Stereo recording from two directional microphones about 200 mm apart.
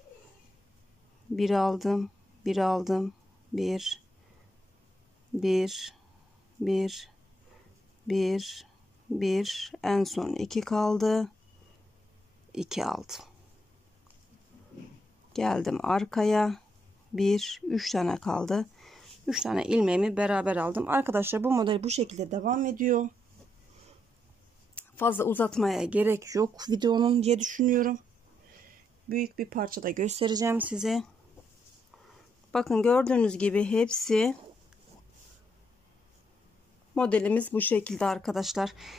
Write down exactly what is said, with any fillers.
bir aldım, bir aldım, bir, bir, bir, bir, bir, en son iki kaldı, iki aldım. Geldim arkaya, bir, üç tane kaldı. üç tane ilmeğimi beraber aldım. Arkadaşlar bu model bu şekilde devam ediyor. Fazla uzatmaya gerek yok videonun diye düşünüyorum. Büyük bir parça da göstereceğim size. Bakın gördüğünüz gibi hepsi modelimiz bu şekilde arkadaşlar.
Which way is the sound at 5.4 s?
Centre (ahead or behind).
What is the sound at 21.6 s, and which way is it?
Speech, 30° right (ahead or behind).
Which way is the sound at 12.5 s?
Centre (ahead or behind).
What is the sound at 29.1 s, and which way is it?
Speech, 45° right (ahead or behind).